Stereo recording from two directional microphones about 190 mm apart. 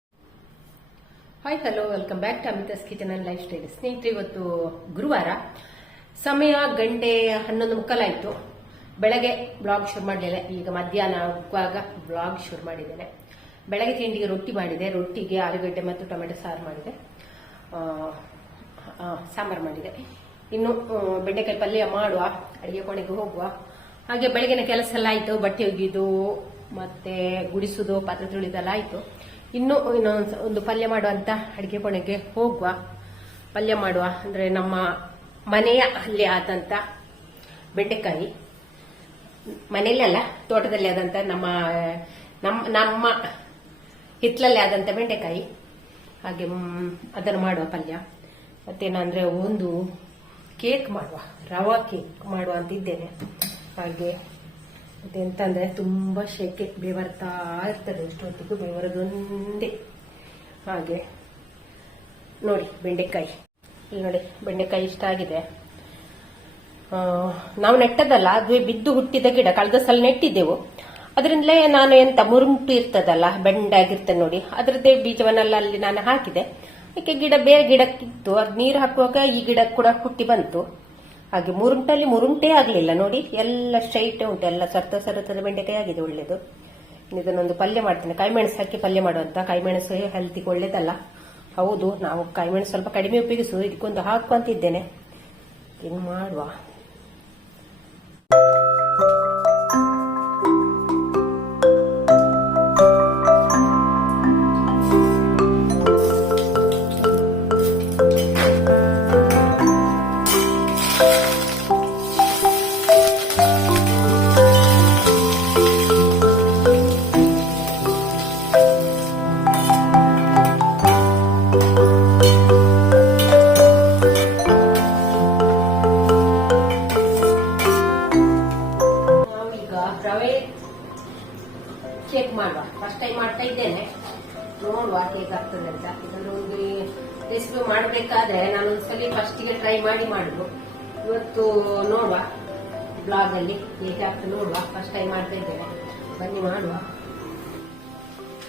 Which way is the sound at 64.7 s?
10° right (ahead or behind).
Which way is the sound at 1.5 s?
Centre (ahead or behind).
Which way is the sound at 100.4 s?
Centre (ahead or behind).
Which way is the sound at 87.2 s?
10° right (ahead or behind).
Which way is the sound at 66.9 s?
5° right (ahead or behind).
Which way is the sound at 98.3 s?
Centre (ahead or behind).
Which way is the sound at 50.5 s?
Centre (ahead or behind).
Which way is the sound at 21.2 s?
5° right (ahead or behind).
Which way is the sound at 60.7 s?
5° right (ahead or behind).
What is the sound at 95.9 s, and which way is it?
A woman's voice, 10° right (ahead or behind).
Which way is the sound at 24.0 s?
5° right (ahead or behind).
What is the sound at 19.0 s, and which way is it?
A woman's voice, centre (ahead or behind).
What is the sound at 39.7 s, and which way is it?
A woman's voice, centre (ahead or behind).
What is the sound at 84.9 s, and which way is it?
A woman's voice, 10° right (ahead or behind).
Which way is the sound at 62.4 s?
10° right (ahead or behind).